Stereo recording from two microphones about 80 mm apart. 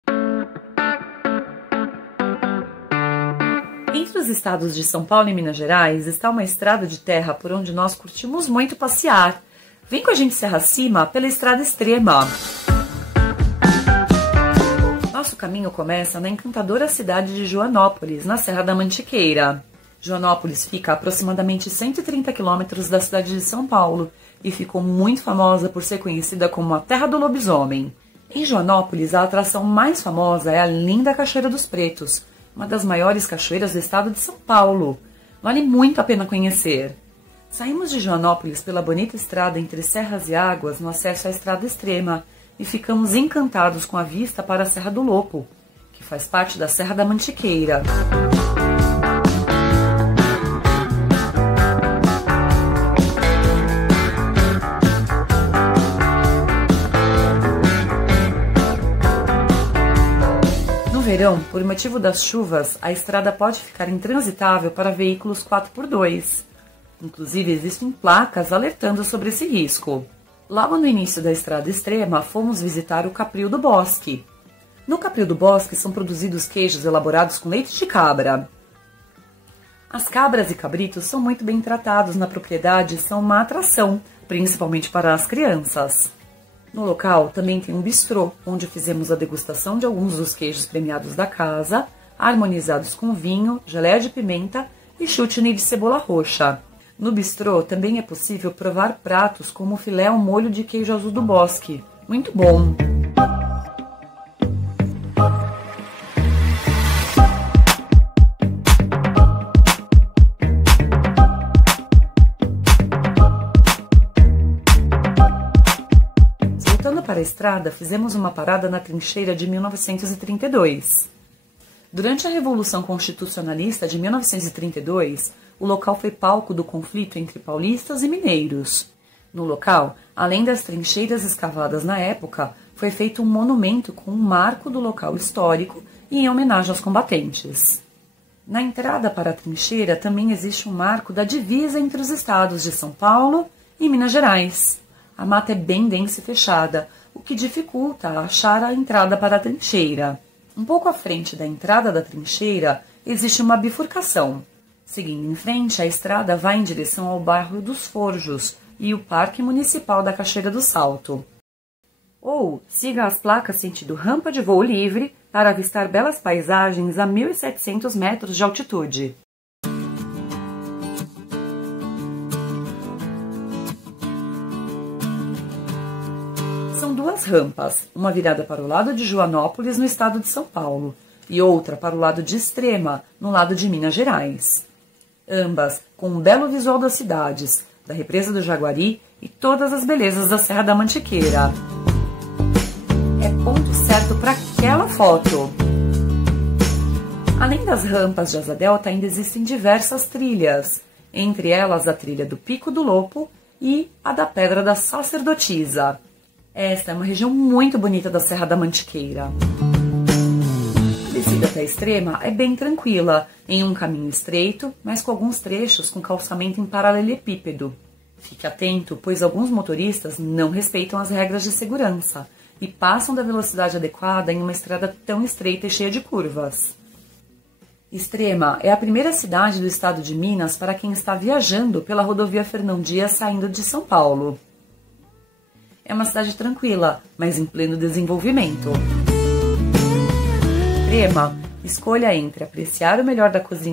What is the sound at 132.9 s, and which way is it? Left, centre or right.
Speech, left.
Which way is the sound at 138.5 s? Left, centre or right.
Left.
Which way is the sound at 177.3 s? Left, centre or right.
Left.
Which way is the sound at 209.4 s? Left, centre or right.
Centre.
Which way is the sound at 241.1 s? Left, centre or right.
Centre.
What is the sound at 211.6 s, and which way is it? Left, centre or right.
Speech, left.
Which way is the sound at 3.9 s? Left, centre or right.
Left.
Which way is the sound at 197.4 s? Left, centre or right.
Left.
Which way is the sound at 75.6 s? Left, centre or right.
Left.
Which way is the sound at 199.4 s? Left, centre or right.
Left.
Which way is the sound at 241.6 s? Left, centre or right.
Left.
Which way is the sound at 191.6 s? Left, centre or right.
Centre.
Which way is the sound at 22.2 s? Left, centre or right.
Left.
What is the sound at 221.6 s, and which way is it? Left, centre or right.
A woman's voice, left.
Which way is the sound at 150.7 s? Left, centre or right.
Left.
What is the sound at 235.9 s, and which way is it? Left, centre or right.
A woman's voice, left.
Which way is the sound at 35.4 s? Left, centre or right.
Left.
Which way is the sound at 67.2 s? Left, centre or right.
Left.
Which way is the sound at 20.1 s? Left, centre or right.
Left.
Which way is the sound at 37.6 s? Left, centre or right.
Left.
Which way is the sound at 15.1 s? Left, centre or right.
Left.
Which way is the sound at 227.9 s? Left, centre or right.
Left.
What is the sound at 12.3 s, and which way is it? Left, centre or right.
Music, centre.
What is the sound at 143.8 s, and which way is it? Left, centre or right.
A woman's voice, left.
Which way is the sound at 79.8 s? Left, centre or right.
Left.